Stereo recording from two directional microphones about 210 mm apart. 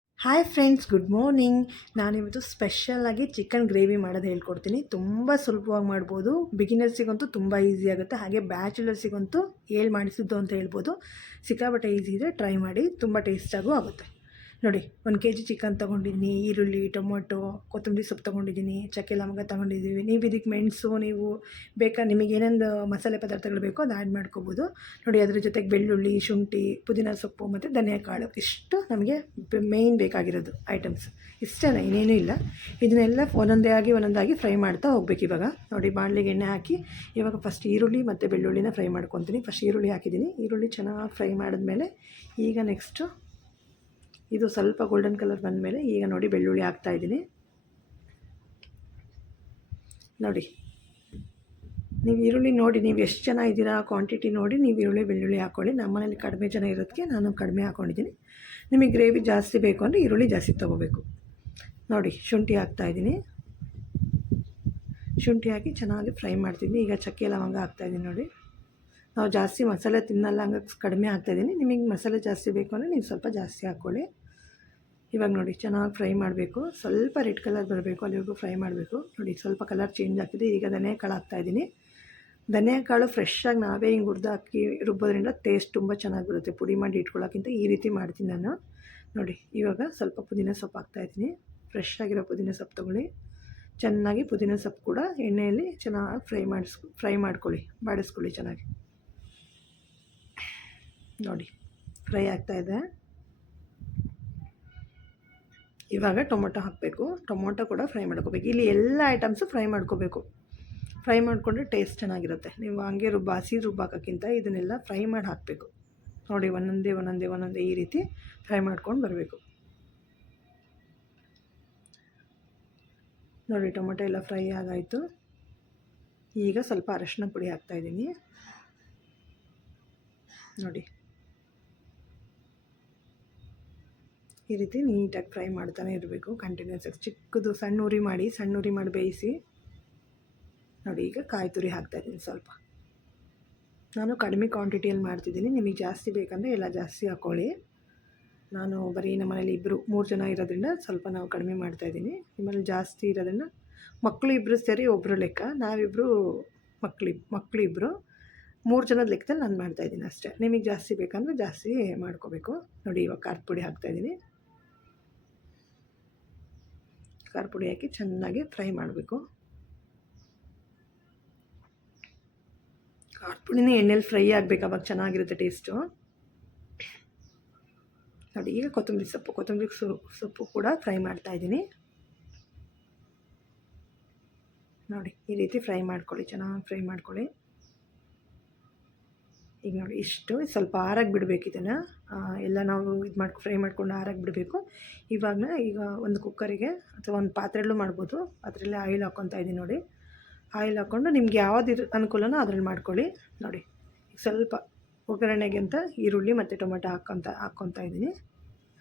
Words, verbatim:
Hi friends, good morning. ನಾನಿವತ್ತು ಸ್ಪೆಷಲಾಗಿ chicken gravy ಮಾಡೋದು ಹೇಳ್ಕೊಡ್ತೀನಿ. ತುಂಬ ಸುಲಭವಾಗಿ ಮಾಡ್ಬೋದು. ಬಿಗಿನರ್ಸಿಗಂತೂ ತುಂಬ ಈಸಿ ಆಗುತ್ತೆ, ಹಾಗೆ ಬ್ಯಾಚುಲರ್ಸಿಗಂತೂ ಹೇಳಿ ಮಾಡಿಸಿದ್ದು ಅಂತ ಹೇಳ್ಬೋದು. ಸಿಕ್ಕಾಪಟ್ಟೆ ಈಸಿ ಇದೆ, ಟ್ರೈ ಮಾಡಿ, ತುಂಬ ಟೇಸ್ಟಾಗೂ ಆಗುತ್ತೆ. ನೋಡಿ, ಒಂದು ಕೆ ಜಿ ಚಿಕನ್ ತೊಗೊಂಡಿದ್ದೀನಿ, ಈರುಳ್ಳಿ, ಟೊಮೊಟೊ, ಕೊತ್ತಂಬರಿ ಸೊಪ್ಪು ತೊಗೊಂಡಿದ್ದೀನಿ, ಚಕ್ಕೆ ಲವಂಗ ತೊಗೊಂಡಿದ್ದೀವಿ. ನೀವು ಇದಕ್ಕೆ ಮೆಣಸು, ನೀವು ಬೇಕಾ ನಿಮಗೆ ಏನೇನು ಮಸಾಲೆ ಪದಾರ್ಥಗಳು ಬೇಕೋ ಅದು ಆ್ಯಡ್ ಮಾಡ್ಕೋಬೋದು. ನೋಡಿ, ಅದ್ರ ಜೊತೆಗೆ ಬೆಳ್ಳುಳ್ಳಿ, ಶುಂಠಿ, ಪುದೀನ ಸೊಪ್ಪು ಮತ್ತು ಧನಿಯಾ ಕಾಳು, ಇಷ್ಟು ನಮಗೆ ಮೇಯ್ನ್ ಬೇಕಾಗಿರೋದು ಐಟಮ್ಸ್. ಇಷ್ಟೇ, ಇನ್ನೇನೂ ಇಲ್ಲ. ಇದನ್ನೆಲ್ಲ ಒಂದೊಂದೇ ಆಗಿ ಒಂದೊಂದಾಗಿ ಫ್ರೈ ಮಾಡ್ತಾ ಹೋಗ್ಬೇಕು. ಇವಾಗ ನೋಡಿ, ಬಾಣಲೆಗೆ ಎಣ್ಣೆ ಹಾಕಿ ಇವಾಗ ಫಸ್ಟ್ ಈರುಳ್ಳಿ ಮತ್ತು ಬೆಳ್ಳುಳ್ಳಿನ ಫ್ರೈ ಮಾಡ್ಕೊತೀನಿ. ಫಸ್ಟ್ ಈರುಳ್ಳಿ ಹಾಕಿದ್ದೀನಿ. ಈರುಳ್ಳಿ ಚೆನ್ನಾಗಿ ಫ್ರೈ ಮಾಡಿದ್ಮೇಲೆ ಈಗ ನೆಕ್ಸ್ಟು ಇದು ಸ್ವಲ್ಪ ಗೋಲ್ಡನ್ ಕಲರ್ ಬಂದಮೇಲೆ ಈಗ ನೋಡಿ ಬೆಳ್ಳುಳ್ಳಿ ಹಾಕ್ತಾಯಿದ್ದೀನಿ. ನೋಡಿ, ನೀವು ಈರುಳ್ಳಿ ನೋಡಿ, ನೀವು ಎಷ್ಟು ಜನ ಇದ್ದೀರಾ ಕ್ವಾಂಟಿಟಿ ನೋಡಿ ನೀವು ಈರುಳ್ಳಿ ಬೆಳ್ಳುಳ್ಳಿ ಹಾಕ್ಕೊಳ್ಳಿ. ನಮ್ಮನೇಲಿ ಕಡಿಮೆ ಜನ ಇರೋದಕ್ಕೆ ನಾನು ಕಡಿಮೆ ಹಾಕ್ಕೊಂಡಿದ್ದೀನಿ. ನಿಮಗೆ ಗ್ರೇವಿ ಜಾಸ್ತಿ ಬೇಕು ಅಂದರೆ ಈರುಳ್ಳಿ ಜಾಸ್ತಿ ತೊಗೋಬೇಕು. ನೋಡಿ, ಶುಂಠಿ ಹಾಕ್ತಾಯಿದ್ದೀನಿ. ಶುಂಠಿ ಹಾಕಿ ಚೆನ್ನಾಗಿ ಫ್ರೈ ಮಾಡ್ತಿದ್ದೀನಿ. ಈಗ ಚಕ್ಕೆ ಲವಂಗ ಹಾಕ್ತಾಯಿದ್ದೀನಿ. ನೋಡಿ, ನಾವು ಜಾಸ್ತಿ ಮಸಾಲೆ ತಿನ್ನಲ್ಲ, ಹಂಗಾಗಿ ಕಡಿಮೆ ಹಾಕ್ತಾಯಿದ್ದೀನಿ. ನಿಮಗೆ ಮಸಾಲೆ ಜಾಸ್ತಿ ಬೇಕು ಅಂದರೆ ನೀವು ಸ್ವಲ್ಪ ಜಾಸ್ತಿ ಹಾಕ್ಕೊಳ್ಳಿ. ಇವಾಗ ನೋಡಿ, ಚೆನ್ನಾಗಿ ಫ್ರೈ ಮಾಡಬೇಕು. ಸ್ವಲ್ಪ ರೆಡ್ ಕಲರ್ ಬರಬೇಕು, ಅಲ್ಲಿವರೆಗೂ ಫ್ರೈ ಮಾಡಬೇಕು. ನೋಡಿ, ಸ್ವಲ್ಪ ಕಲರ್ ಚೇಂಜ್ ಆಗ್ತಿದೆ. ಈಗ ಧನಿಯಾ ಕಾಳು ಹಾಕ್ತಾಯಿದ್ದೀನಿ. ಧನಿಯಾ ಕಾಳು ಫ್ರೆಶ್ಶಾಗಿ ನಾವೇ ಹಿಂಗೆ ಹುರಿದು ಹಾಕಿ ರುಬ್ಬೋದ್ರಿಂದ ಟೇಸ್ಟ್ ತುಂಬ ಚೆನ್ನಾಗಿ ಬರುತ್ತೆ. ಪುಡಿ ಮಾಡಿ ಇಟ್ಕೊಳ್ಳೋಕ್ಕಿಂತ ಈ ರೀತಿ ಮಾಡ್ತೀನಿ ನಾನು. ನೋಡಿ, ಇವಾಗ ಸ್ವಲ್ಪ ಪುದೀನ ಸೊಪ್ಪು ಹಾಕ್ತಾಯಿದ್ದೀನಿ. ಫ್ರೆಶ್ ಆಗಿರೋ ಪುದೀನ ಸೊಪ್ಪು ತೊಗೊಳ್ಳಿ. ಚೆನ್ನಾಗಿ ಪುದೀನ ಸೊಪ್ಪು ಕೂಡ ಎಣ್ಣೆಯಲ್ಲಿ ಚೆನ್ನಾಗಿ ಫ್ರೈ ಮಾಡಿಸ್ ಫ್ರೈ ಮಾಡ್ಕೊಳ್ಳಿ, ಬಾಡಿಸ್ಕೊಳ್ಳಿ ಚೆನ್ನಾಗಿ. ನೋಡಿ, ಫ್ರೈ ಆಗ್ತಾಯಿದೆ. ಇವಾಗ ಟೊಮೊಟೊ ಹಾಕಬೇಕು. ಟೊಮೊಟೊ ಕೂಡ ಫ್ರೈ ಮಾಡ್ಕೋಬೇಕು. ಇಲ್ಲಿ ಎಲ್ಲ ಐಟಮ್ಸು ಫ್ರೈ ಮಾಡ್ಕೋಬೇಕು. ಫ್ರೈ ಮಾಡಿಕೊಂಡ್ರೆ ಟೇಸ್ಟ್ ಚೆನ್ನಾಗಿರುತ್ತೆ. ನೀವು ಹಂಗೆ ರುಬ್ಬ ಹಸಿ ರುಬ್ಬಾಕೋಕ್ಕಿಂತ ಇದನ್ನೆಲ್ಲ ಫ್ರೈ ಮಾಡಿ ಹಾಕಬೇಕು. ನೋಡಿ, ಒಂದೊಂದೇ ಒಂದೊಂದೇ ಒಂದೊಂದೇ ಈ ರೀತಿ ಫ್ರೈ ಮಾಡ್ಕೊಂಡು ಬರಬೇಕು. ನೋಡಿ, ಟೊಮೊಟೊ ಎಲ್ಲ ಫ್ರೈ ಆಗಾಯಿತು. ಈಗ ಸ್ವಲ್ಪ ಅರಶಿನ ಪುಡಿ ಹಾಕ್ತಾಯಿದ್ದೀನಿ. ನೋಡಿ, ಈ ರೀತಿ ನೀಟಾಗಿ ಫ್ರೈ ಮಾಡ್ತಾನೆ ಇರಬೇಕು ಕಂಟಿನ್ಯೂಸ್ ಆಗಿ. ಚಿಕ್ಕದು ಸಣ್ಣ ಉರಿ ಮಾಡಿ ಸಣ್ಣ ಉರಿ ಮಾಡಿ ಬೇಯಿಸಿ. ನೋಡಿ, ಈಗ ಕಾಯಿ ತುರಿ ಹಾಕ್ತಾಯಿದ್ದೀನಿ. ಸ್ವಲ್ಪ ನಾನು ಕಡಿಮೆ ಕ್ವಾಂಟಿಟಿಯಲ್ಲಿ ಮಾಡ್ತಿದ್ದೀನಿ. ನಿಮಗೆ ಜಾಸ್ತಿ ಬೇಕಂದರೆ ಎಲ್ಲ ಜಾಸ್ತಿ ಹಾಕ್ಕೊಳ್ಳಿ. ನಾನು ಬರೀ ನಮ್ಮ ಮನೇಲಿ ಇಬ್ಬರು ಮೂರು ಜನ ಇರೋದ್ರಿಂದ ಸ್ವಲ್ಪ ನಾವು ಕಡಿಮೆ ಮಾಡ್ತಾಯಿದ್ದೀನಿ. ನಿಮ್ಮಲ್ಲಿ ಜಾಸ್ತಿ ಇರೋದ್ರಿಂದ ಮಕ್ಕಳು ಇಬ್ಬರು ಸೇರಿ ಒಬ್ಬರು ಲೆಕ್ಕ, ನಾವಿಬ್ಬರು ಮಕ್ಕಳು ಮಕ್ಕಳು ಇಬ್ಬರು ಮೂರು ಜನದ ಲೆಕ್ಕದಲ್ಲಿ ನಾನು ಮಾಡ್ತಾಯಿದ್ದೀನಿ ಅಷ್ಟೇ. ನಿಮಗೆ ಜಾಸ್ತಿ ಬೇಕಂದರೆ ಜಾಸ್ತಿ ಮಾಡ್ಕೋಬೇಕು. ನೋಡಿ, ಇವಾಗ ಖಾರದ ಪುಡಿ ಹಾಕ್ತಾಯಿದ್ದೀನಿ. ಖಾರ ಪುಡಿ ಹಾಕಿ ಚೆನ್ನಾಗಿ ಫ್ರೈ ಮಾಡಬೇಕು. ಖಾರ ಪುಡಿನೇ ಎಣ್ಣೆಲಿ ಫ್ರೈ ಆಗಬೇಕು, ಅವಾಗ ಚೆನ್ನಾಗಿರುತ್ತೆ ಟೇಸ್ಟು. ನೋಡಿ, ಈಗ ಕೊತ್ತಂಬರಿ ಸೊಪ್ಪು ಕೊತ್ತಂಬರಿ ಸೊಪ್ಪು ಕೂಡ ಫ್ರೈ ಮಾಡ್ತಾಯಿದ್ದೀನಿ. ನೋಡಿ, ಈ ರೀತಿ ಫ್ರೈ ಮಾಡ್ಕೊಳ್ಳಿ, ಚೆನ್ನಾಗಿ ಫ್ರೈ ಮಾಡ್ಕೊಳ್ಳಿ. ಈಗ ನೋಡಿ, ಇಷ್ಟು ಸ್ವಲ್ಪ ಆರಾಗಿ ಬಿಡಬೇಕು. ಇದನ್ನು ಎಲ್ಲ ನಾವು ಇದು ಮಾಡ್ಕೊ ಫ್ರೈ ಮಾಡ್ಕೊಂಡು ಆರಾಗಿ ಬಿಡಬೇಕು. ಇವಾಗ ಈಗ ಒಂದು ಕುಕ್ಕರಿಗೆ ಅಥವಾ ಒಂದು ಪಾತ್ರೆಯಲ್ಲೂ ಮಾಡ್ಬೋದು. ಅದರಲ್ಲೇ ಆಯಿಲ್ ಹಾಕ್ಕೊತಾ ಇದ್ದೀನಿ. ನೋಡಿ, ಆಯಿಲ್ ಹಾಕ್ಕೊಂಡು ನಿಮ್ಗೆ ಯಾವ್ದು ಅನುಕೂಲನೋ ಅದ್ರಲ್ಲಿ ಮಾಡ್ಕೊಳ್ಳಿ. ನೋಡಿ, ಸ್ವಲ್ಪ ಒಗ್ಗರಣೆಗೆ ಅಂತ ಈರುಳ್ಳಿ ಮತ್ತು ಟೊಮೆಟೊ ಹಾಕ್ಕೊತ ಹಾಕ್ಕೊತಾ ಇದ್ದೀನಿ.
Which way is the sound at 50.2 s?
10° left (ahead or behind).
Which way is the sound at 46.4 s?
10° left (ahead or behind).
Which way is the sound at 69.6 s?
10° left (ahead or behind).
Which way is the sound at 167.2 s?
10° left (ahead or behind).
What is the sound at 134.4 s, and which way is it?
Speech, 10° left (ahead or behind).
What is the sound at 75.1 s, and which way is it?
Speech, 5° left (ahead or behind).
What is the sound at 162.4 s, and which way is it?
Speech, 10° left (ahead or behind).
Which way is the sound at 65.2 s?
10° left (ahead or behind).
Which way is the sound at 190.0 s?
10° left (ahead or behind).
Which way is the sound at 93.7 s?
10° left (ahead or behind).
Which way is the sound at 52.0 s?
10° left (ahead or behind).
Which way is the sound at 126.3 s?
10° left (ahead or behind).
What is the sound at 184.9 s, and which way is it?
Speech, 10° left (ahead or behind).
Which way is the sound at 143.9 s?
10° left (ahead or behind).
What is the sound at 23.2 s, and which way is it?
A woman's voice, 15° left (ahead or behind).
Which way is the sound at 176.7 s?
5° left (ahead or behind).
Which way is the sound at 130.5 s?
10° left (ahead or behind).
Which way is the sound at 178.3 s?
10° left (ahead or behind).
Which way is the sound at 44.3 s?
10° left (ahead or behind).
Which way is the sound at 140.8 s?
10° left (ahead or behind).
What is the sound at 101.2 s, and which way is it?
Speech, 10° left (ahead or behind).